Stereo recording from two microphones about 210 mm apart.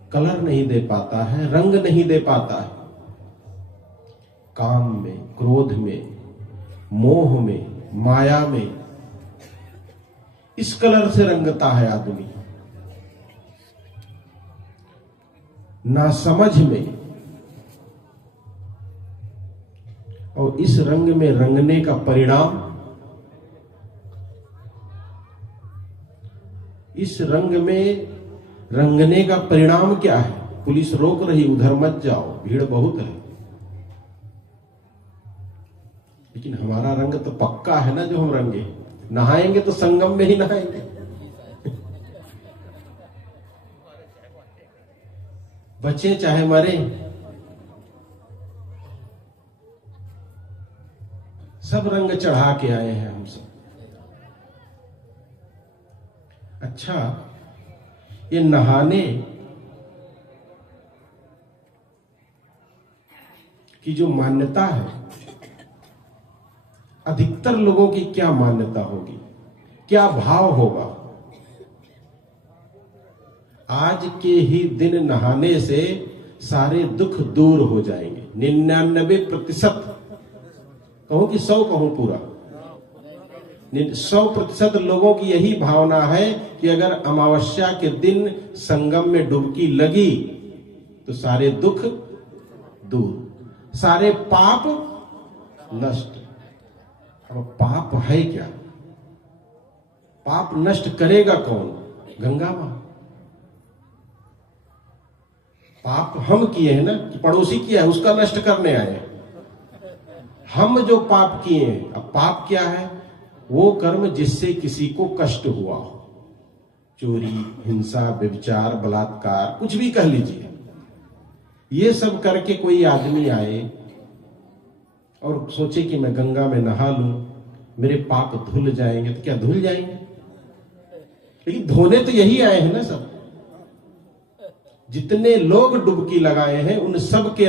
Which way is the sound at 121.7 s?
50° right (ahead or behind).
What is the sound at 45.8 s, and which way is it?
A man's voice, 50° right (ahead or behind).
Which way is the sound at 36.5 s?
50° right (ahead or behind).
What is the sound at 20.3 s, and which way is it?
A man's voice, 50° right (ahead or behind).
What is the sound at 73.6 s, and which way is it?
A man's voice, 50° right (ahead or behind).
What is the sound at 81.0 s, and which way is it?
A man's voice, 50° right (ahead or behind).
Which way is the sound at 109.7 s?
20° right (ahead or behind).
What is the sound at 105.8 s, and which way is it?
A man's voice, 50° right (ahead or behind).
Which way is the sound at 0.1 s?
50° right (ahead or behind).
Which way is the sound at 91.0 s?
50° right (ahead or behind).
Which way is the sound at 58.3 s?
50° right (ahead or behind).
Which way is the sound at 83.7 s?
50° right (ahead or behind).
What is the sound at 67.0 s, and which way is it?
A man's voice, 50° right (ahead or behind).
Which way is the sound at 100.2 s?
50° right (ahead or behind).